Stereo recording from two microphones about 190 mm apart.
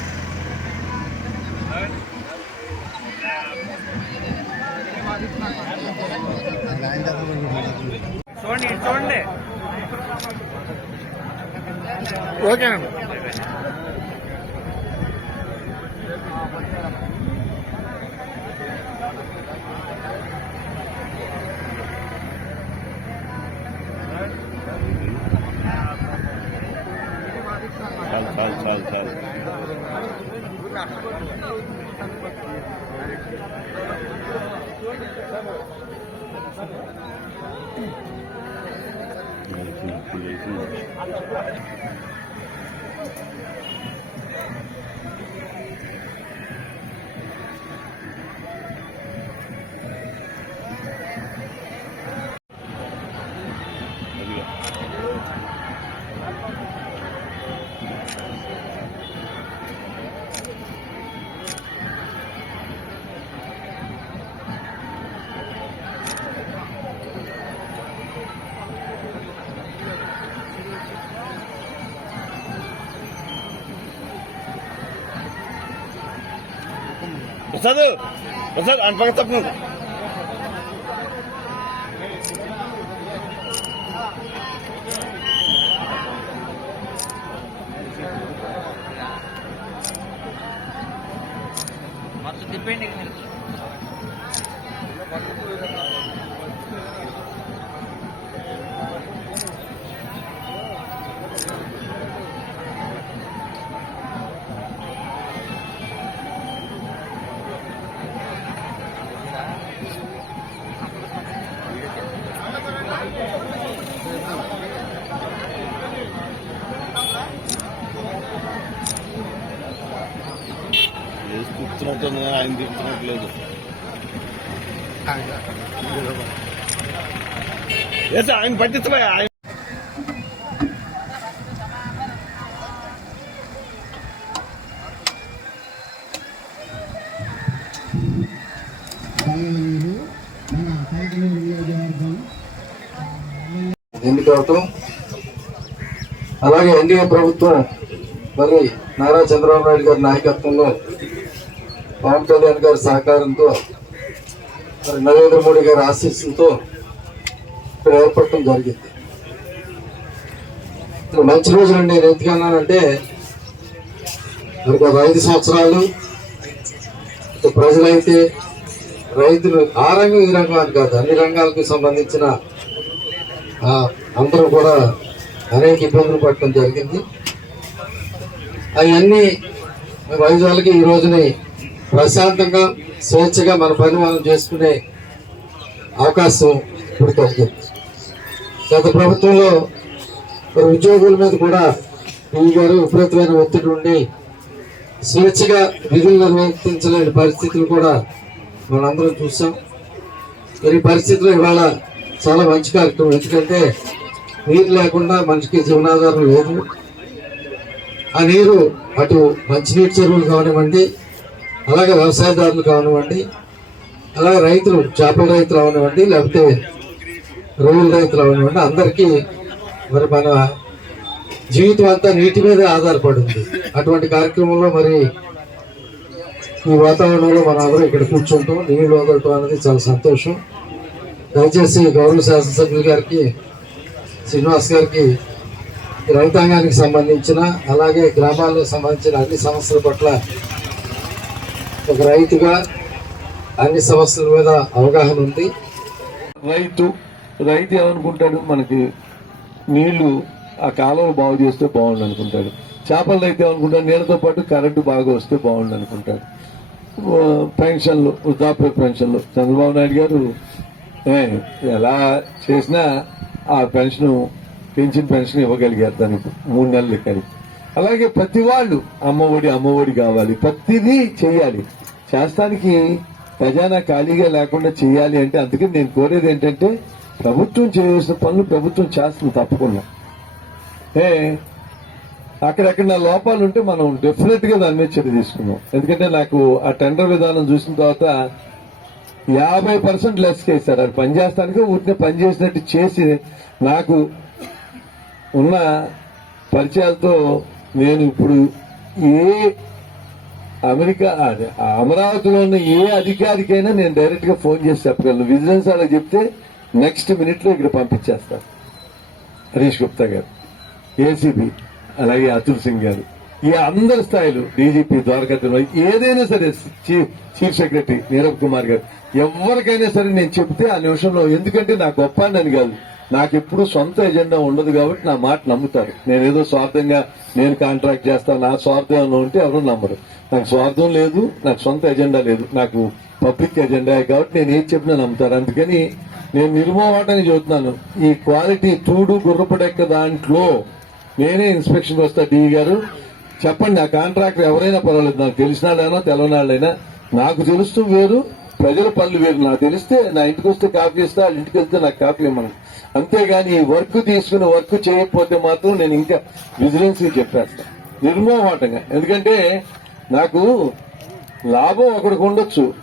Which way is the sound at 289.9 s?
25° left (ahead or behind).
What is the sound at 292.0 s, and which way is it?
Speech, 40° left (ahead or behind).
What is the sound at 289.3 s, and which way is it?
Speech, 40° left (ahead or behind).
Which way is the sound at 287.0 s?
45° left (ahead or behind).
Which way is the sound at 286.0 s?
30° left (ahead or behind).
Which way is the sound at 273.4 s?
25° left (ahead or behind).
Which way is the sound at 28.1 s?
50° right (ahead or behind).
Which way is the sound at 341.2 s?
30° left (ahead or behind).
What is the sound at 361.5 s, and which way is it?
Speech, 30° left (ahead or behind).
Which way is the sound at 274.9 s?
30° left (ahead or behind).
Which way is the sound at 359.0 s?
30° left (ahead or behind).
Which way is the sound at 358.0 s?
40° left (ahead or behind).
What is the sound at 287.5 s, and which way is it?
Speech, 30° left (ahead or behind).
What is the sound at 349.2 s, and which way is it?
Speech, 35° left (ahead or behind).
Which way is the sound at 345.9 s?
30° left (ahead or behind).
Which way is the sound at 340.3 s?
40° left (ahead or behind).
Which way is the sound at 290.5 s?
40° left (ahead or behind).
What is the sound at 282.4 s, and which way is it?
Speech, 45° left (ahead or behind).